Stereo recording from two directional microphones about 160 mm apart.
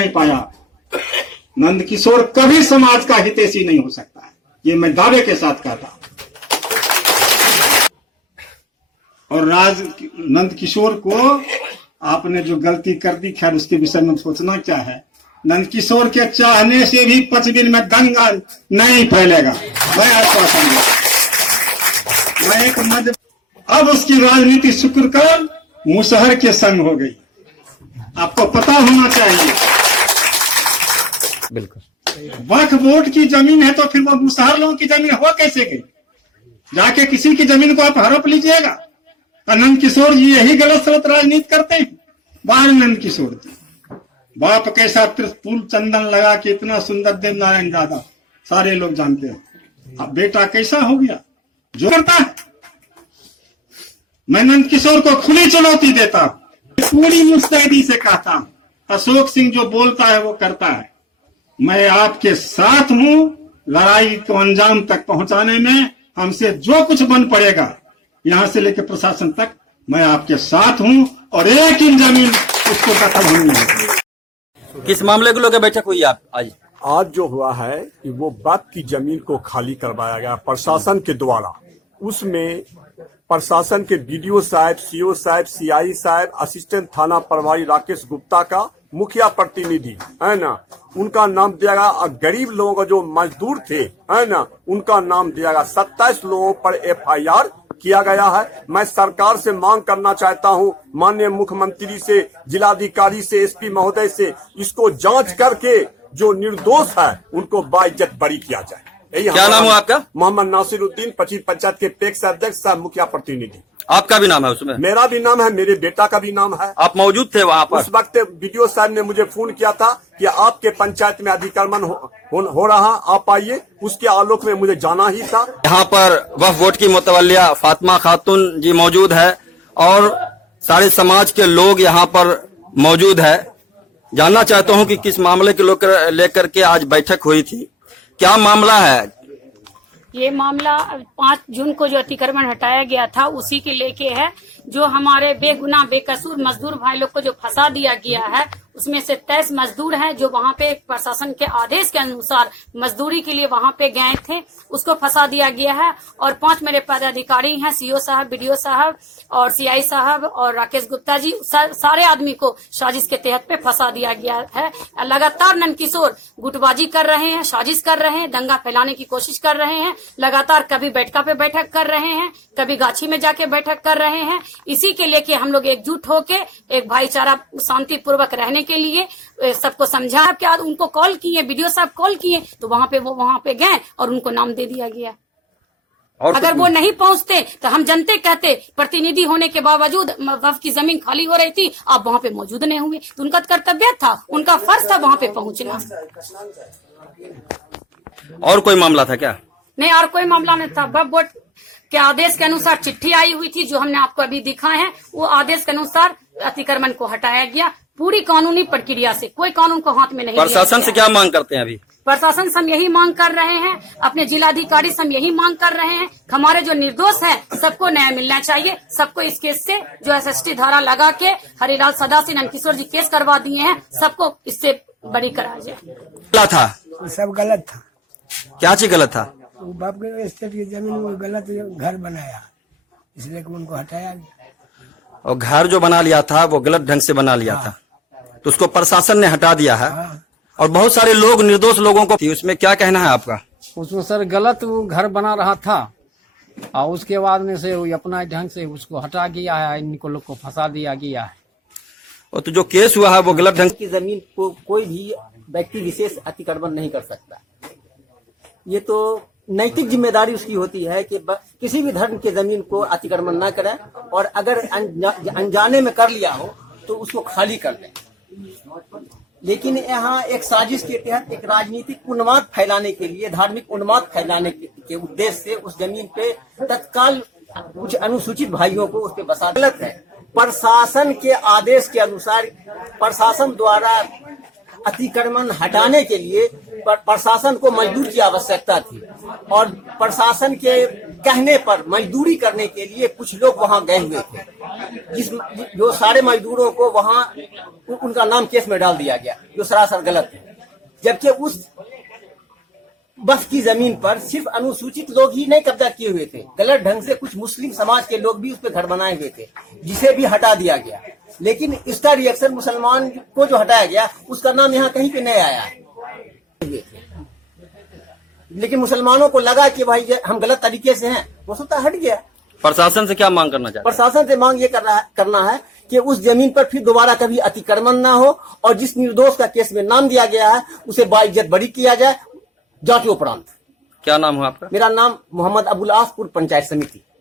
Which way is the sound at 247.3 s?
25° right (ahead or behind).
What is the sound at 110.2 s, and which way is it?
A man's voice, 25° right (ahead or behind).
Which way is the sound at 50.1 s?
45° left (ahead or behind).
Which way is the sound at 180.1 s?
20° right (ahead or behind).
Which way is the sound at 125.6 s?
15° left (ahead or behind).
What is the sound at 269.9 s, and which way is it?
Speech, 20° right (ahead or behind).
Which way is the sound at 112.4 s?
20° right (ahead or behind).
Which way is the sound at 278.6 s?
15° right (ahead or behind).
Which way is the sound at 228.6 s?
5° left (ahead or behind).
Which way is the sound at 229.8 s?
25° right (ahead or behind).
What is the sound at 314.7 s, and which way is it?
Speech, 20° right (ahead or behind).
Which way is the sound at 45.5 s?
45° left (ahead or behind).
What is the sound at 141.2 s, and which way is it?
Speech, 50° right (ahead or behind).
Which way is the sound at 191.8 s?
20° right (ahead or behind).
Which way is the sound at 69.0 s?
50° left (ahead or behind).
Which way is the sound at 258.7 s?
20° right (ahead or behind).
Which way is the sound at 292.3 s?
15° right (ahead or behind).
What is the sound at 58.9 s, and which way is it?
Speech, 35° left (ahead or behind).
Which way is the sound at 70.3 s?
40° left (ahead or behind).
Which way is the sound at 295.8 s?
15° right (ahead or behind).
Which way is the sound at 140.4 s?
35° right (ahead or behind).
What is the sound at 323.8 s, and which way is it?
Speech, 20° right (ahead or behind).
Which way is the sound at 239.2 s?
10° left (ahead or behind).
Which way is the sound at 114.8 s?
20° right (ahead or behind).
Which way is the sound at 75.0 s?
25° right (ahead or behind).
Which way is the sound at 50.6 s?
55° left (ahead or behind).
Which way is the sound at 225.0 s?
20° right (ahead or behind).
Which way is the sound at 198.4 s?
Centre (ahead or behind).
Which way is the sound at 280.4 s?
15° right (ahead or behind).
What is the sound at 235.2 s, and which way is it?
A man's voice, 15° left (ahead or behind).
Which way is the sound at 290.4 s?
15° right (ahead or behind).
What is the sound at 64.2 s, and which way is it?
Speech, 40° left (ahead or behind).